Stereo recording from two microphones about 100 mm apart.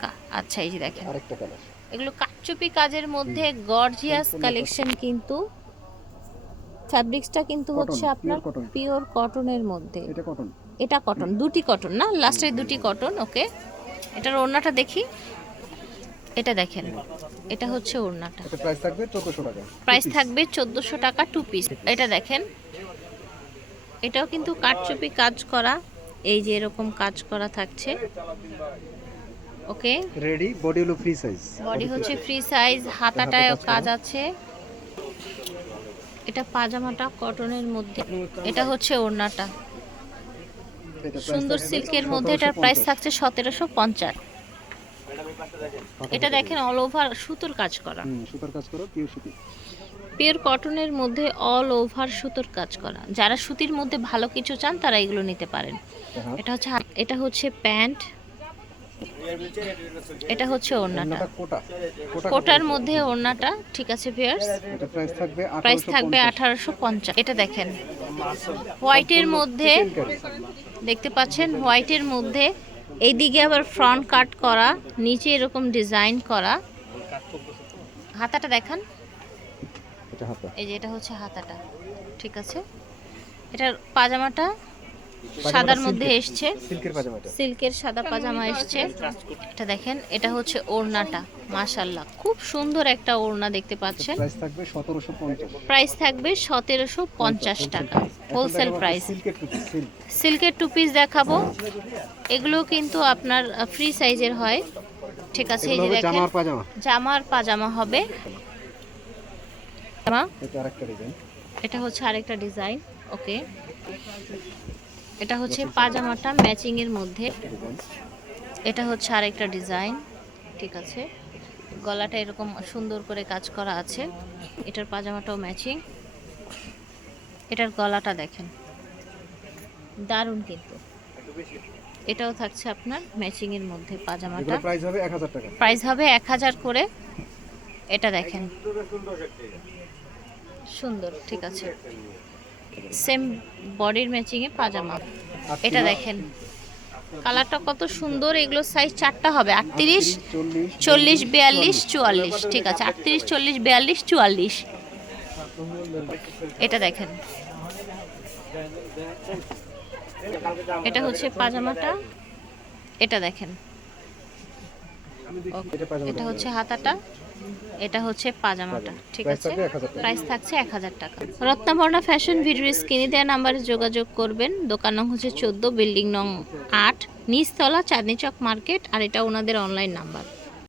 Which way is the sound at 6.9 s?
30° right (ahead or behind).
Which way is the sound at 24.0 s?
5° left (ahead or behind).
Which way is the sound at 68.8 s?
10° left (ahead or behind).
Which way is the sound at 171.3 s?
10° left (ahead or behind).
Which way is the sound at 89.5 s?
5° left (ahead or behind).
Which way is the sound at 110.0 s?
Centre (ahead or behind).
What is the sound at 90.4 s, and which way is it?
Speech, 5° left (ahead or behind).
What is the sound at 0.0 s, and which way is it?
A woman's voice, 5° right (ahead or behind).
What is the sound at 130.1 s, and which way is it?
A woman's voice, 20° right (ahead or behind).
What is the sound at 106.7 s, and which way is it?
A woman's voice, 15° right (ahead or behind).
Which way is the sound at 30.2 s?
20° left (ahead or behind).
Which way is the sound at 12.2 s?
10° right (ahead or behind).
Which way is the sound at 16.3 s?
Centre (ahead or behind).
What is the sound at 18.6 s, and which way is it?
Speech, 20° left (ahead or behind).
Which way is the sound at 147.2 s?
5° left (ahead or behind).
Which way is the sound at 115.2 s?
Centre (ahead or behind).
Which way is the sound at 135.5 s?
5° right (ahead or behind).